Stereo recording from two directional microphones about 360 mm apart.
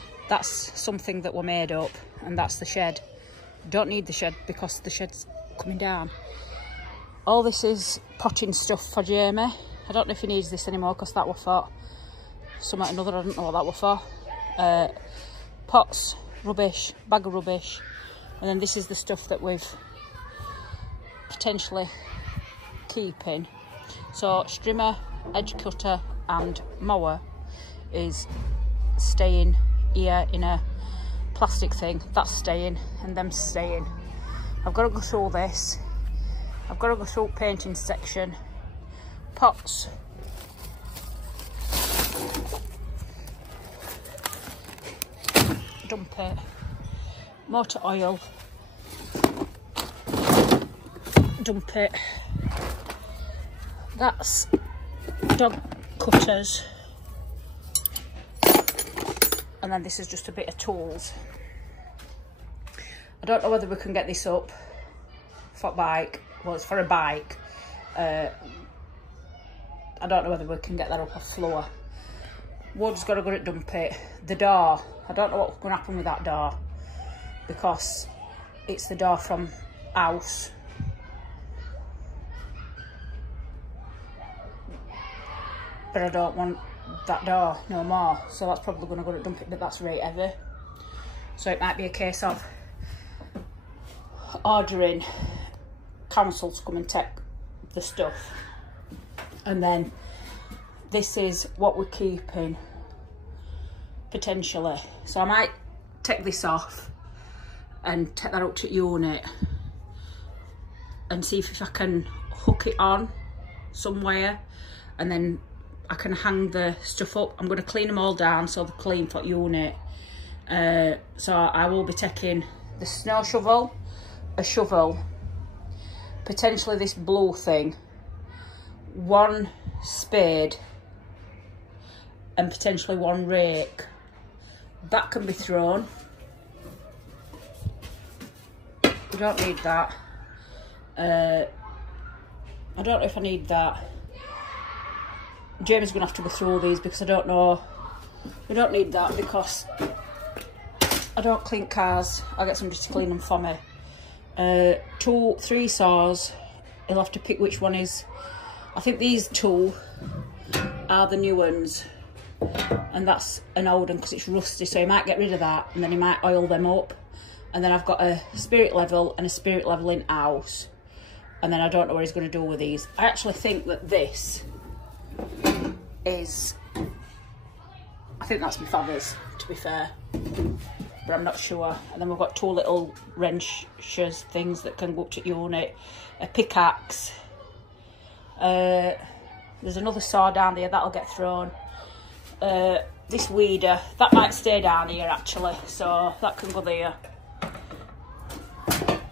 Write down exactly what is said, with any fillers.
That's something that were made up, and that's the shed. Don't need the shed because the shed's coming down. All this is potting stuff for Jamie. I don't know if he needs this anymore because that were for something or another. I don't know what that were for. Uh, pots, rubbish, bag of rubbish, and then this is the stuff that we've potentially keeping. So strimmer, edge cutter and mower is staying here in a plastic thing. That's staying, and them staying. I've got to go through this. I've got to go through painting section. Pots. Dump it. Motor oil. Dump it. That's dog cutters. And then this is just a bit of tools. I don't know whether we can get this up for bike. Well, it's for a bike. Uh, I don't know whether we can get that up a floor. Wood's got to go and dump it. The door. I don't know what's going to happen with that door because it's the door from house. But I don't want that door no more, so that's probably going to go and dump it, but that's right heavy. So it might be a case of ordering council to come and take the stuff. And then this is what we're keeping potentially. So I might take this off and take that up to unit and see if I can hook it on somewhere, and then I can hang the stuff up. I'm going to clean them all down so they're clean for unit. Uh, so I will be taking the snow shovel, a shovel, potentially this blue thing, one spade and potentially one rake. That can be thrown. We don't need that. Uh, I don't know if I need that. Jamie's going to have to go through these because I don't know. We don't need that because I don't clean cars. I'll get somebody to clean them for me. Uh, two, three saws. He'll have to pick which one is. I think these two are the new ones. And that's an old one because it's rusty. So he might get rid of that and then he might oil them up. And then I've got a spirit level and a spirit level in house. And then I don't know what he's going to do with these. I actually think that this is, I think that's my father's, to be fair, but I'm not sure. And then we've got two little wrenches things that can go up to unit, a pickaxe, uh, there's another saw down there that'll get thrown, uh, this weeder, that might stay down here actually, so that can go there.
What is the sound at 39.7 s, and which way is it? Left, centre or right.
Speech, centre.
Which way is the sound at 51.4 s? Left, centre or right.
Centre.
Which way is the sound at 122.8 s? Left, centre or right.
Centre.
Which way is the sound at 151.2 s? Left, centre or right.
Centre.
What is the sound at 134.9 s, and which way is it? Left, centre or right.
A woman's voice, centre.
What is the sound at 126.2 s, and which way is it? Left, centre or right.
A woman's voice, centre.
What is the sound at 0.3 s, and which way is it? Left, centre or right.
Speech, centre.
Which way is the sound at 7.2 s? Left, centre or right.
Centre.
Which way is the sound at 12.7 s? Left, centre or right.
Centre.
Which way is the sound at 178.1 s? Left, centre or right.
Centre.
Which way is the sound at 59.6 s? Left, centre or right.
Centre.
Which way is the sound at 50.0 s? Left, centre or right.
Centre.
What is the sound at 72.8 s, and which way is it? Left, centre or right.
Speech, centre.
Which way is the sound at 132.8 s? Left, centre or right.
Centre.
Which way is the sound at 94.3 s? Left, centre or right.
Centre.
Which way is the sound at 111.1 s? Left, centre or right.
Centre.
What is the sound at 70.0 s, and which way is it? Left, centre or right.
Speech, centre.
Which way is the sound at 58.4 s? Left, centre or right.
Centre.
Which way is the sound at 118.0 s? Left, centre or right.
Centre.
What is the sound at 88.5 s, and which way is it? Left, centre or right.
Speech, centre.